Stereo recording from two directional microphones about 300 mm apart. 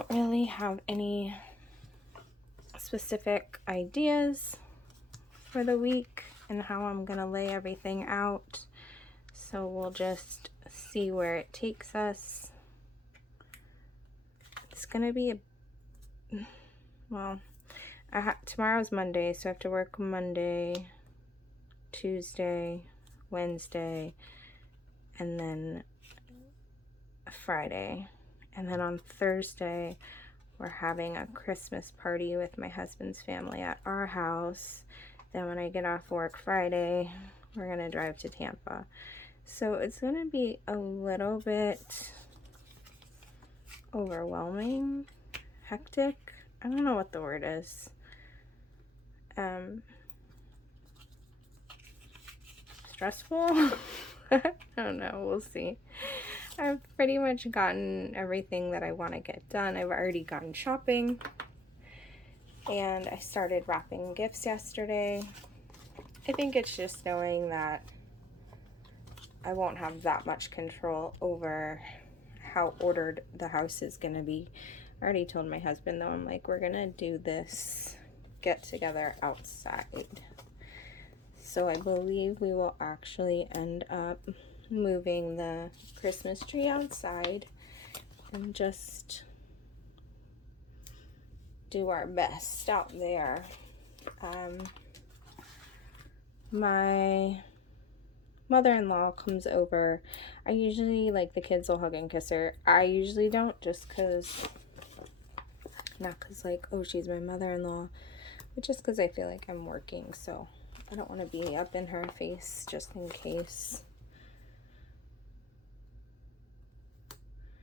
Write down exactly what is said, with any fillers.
don't really have any specific ideas for the week and how I'm gonna lay everything out, so we'll just see where it takes us. It's gonna be a well I ha tomorrow's Monday, so I have to work Monday, Tuesday, Wednesday, and then Friday, and then on Thursday we're having a Christmas party with my husband's family at our house. Then when I get off work Friday, we're gonna drive to Tampa. So it's gonna be a little bit overwhelming, hectic. I don't know what the word is. Um, stressful? I don't know, we'll see. I've pretty much gotten everything that I want to get done. I've already gone shopping, and I started wrapping gifts yesterday. I think it's just knowing that I won't have that much control over how ordered the house is going to be. I already told my husband, though, I'm like, we're going to do this get together outside. So I believe we will actually end up moving the Christmas tree outside and just do our best out there. Um, my mother-in-law comes over. I usually, like, the kids will hug and kiss her. I usually don't, just because, not because, like, oh, she's my mother-in-law, but just because I feel like I'm working, so I don't want to be up in her face just in case.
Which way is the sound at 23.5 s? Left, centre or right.
Centre.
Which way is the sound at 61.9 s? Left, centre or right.
Centre.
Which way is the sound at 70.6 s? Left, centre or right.
Centre.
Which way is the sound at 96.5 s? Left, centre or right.
Centre.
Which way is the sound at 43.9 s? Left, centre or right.
Centre.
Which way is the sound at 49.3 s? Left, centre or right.
Centre.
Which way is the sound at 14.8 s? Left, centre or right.
Centre.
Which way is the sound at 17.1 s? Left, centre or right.
Centre.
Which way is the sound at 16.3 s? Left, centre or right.
Centre.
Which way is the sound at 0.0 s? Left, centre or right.
Centre.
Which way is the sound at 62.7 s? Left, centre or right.
Centre.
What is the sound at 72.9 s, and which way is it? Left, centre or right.
A woman's voice, centre.